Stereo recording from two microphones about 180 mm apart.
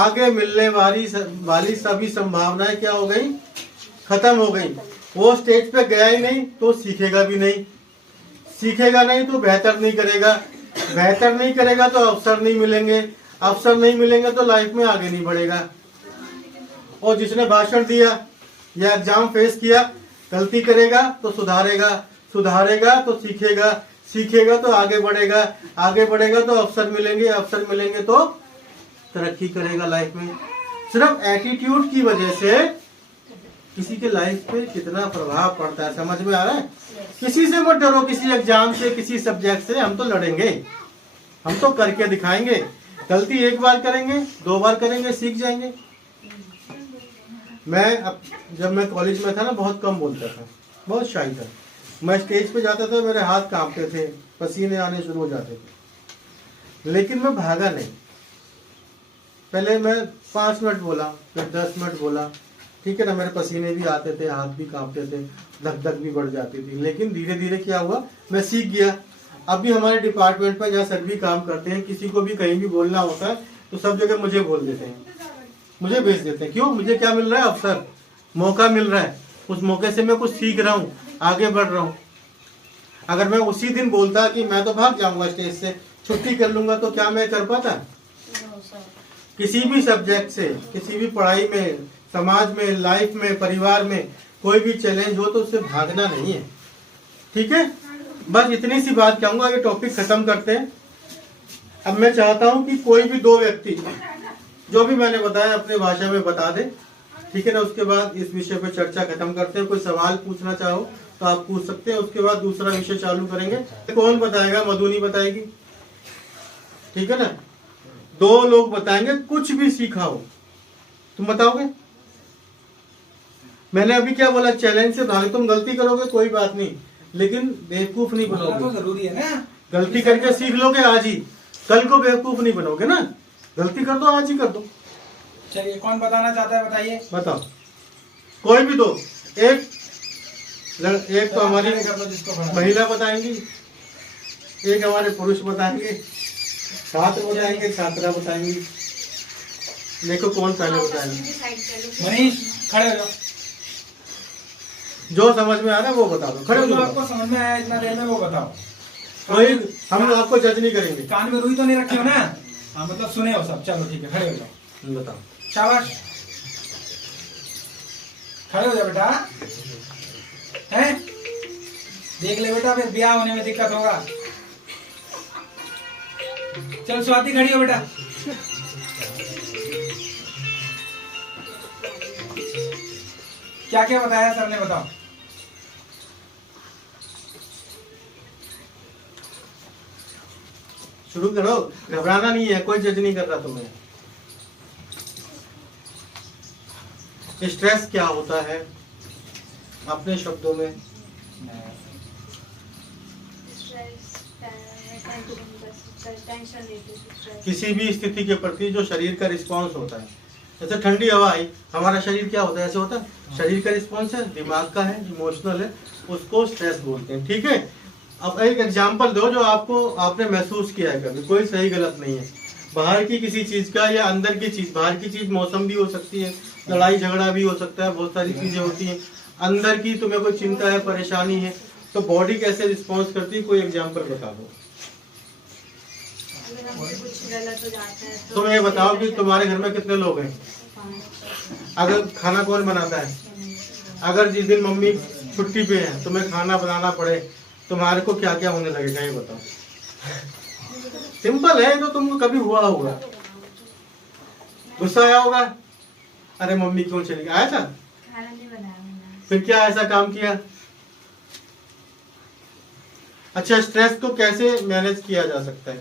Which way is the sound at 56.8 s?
15° right (ahead or behind).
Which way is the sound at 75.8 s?
25° right (ahead or behind).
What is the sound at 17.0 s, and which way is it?
A man's voice, 20° right (ahead or behind).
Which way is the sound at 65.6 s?
20° right (ahead or behind).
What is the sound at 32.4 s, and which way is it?
A man's voice, 10° right (ahead or behind).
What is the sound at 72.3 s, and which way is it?
Speech, 10° right (ahead or behind).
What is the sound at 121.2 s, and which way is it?
Speech, 5° right (ahead or behind).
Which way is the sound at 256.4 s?
Centre (ahead or behind).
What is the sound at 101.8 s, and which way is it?
A man's voice, 15° right (ahead or behind).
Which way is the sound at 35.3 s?
20° right (ahead or behind).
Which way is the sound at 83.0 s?
10° right (ahead or behind).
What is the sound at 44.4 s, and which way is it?
A man's voice, 10° right (ahead or behind).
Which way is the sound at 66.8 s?
20° right (ahead or behind).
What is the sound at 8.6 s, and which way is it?
A man's voice, 15° right (ahead or behind).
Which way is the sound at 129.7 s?
5° right (ahead or behind).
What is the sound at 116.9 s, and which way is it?
Speech, 20° right (ahead or behind).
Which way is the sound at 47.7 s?
20° right (ahead or behind).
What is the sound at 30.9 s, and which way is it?
A man's voice, 15° right (ahead or behind).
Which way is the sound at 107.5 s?
15° right (ahead or behind).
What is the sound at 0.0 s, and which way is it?
A man's voice, 15° right (ahead or behind).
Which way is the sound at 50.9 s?
10° right (ahead or behind).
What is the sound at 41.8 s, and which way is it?
A man's voice, 10° right (ahead or behind).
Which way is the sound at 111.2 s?
15° right (ahead or behind).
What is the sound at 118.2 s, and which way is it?
Speech, 5° right (ahead or behind).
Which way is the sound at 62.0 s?
25° right (ahead or behind).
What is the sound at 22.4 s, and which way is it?
A man's voice, 15° right (ahead or behind).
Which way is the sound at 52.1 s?
15° right (ahead or behind).